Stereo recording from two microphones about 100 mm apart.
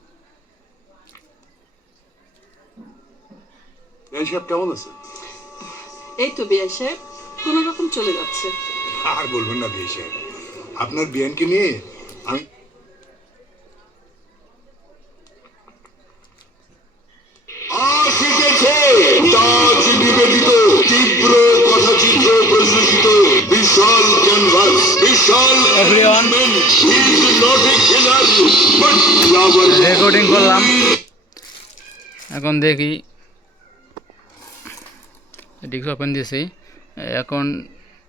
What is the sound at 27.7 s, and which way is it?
Speech, 5° right (ahead or behind).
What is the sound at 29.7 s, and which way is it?
A man's voice, 35° left (ahead or behind).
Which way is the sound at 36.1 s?
40° left (ahead or behind).